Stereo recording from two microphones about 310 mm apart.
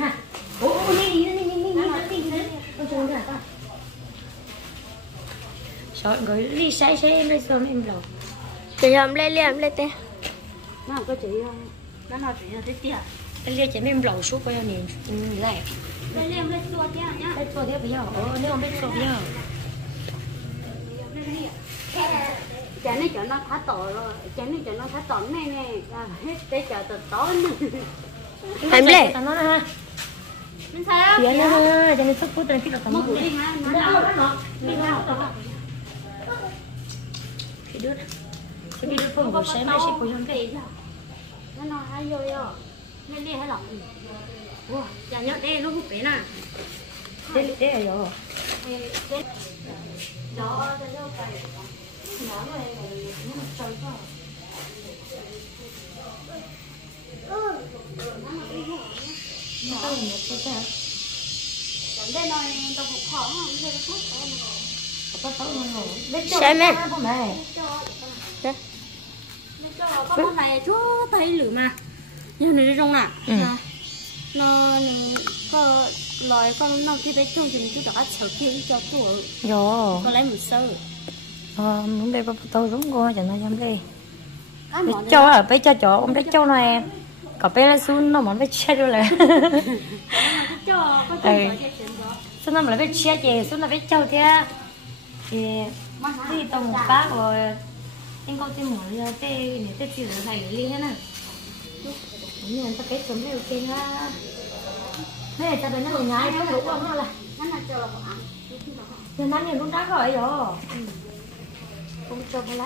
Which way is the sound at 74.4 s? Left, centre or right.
Right.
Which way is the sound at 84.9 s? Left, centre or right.
Centre.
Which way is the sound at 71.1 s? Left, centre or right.
Right.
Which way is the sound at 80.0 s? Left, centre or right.
Right.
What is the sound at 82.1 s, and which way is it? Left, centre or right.
A woman's voice, centre.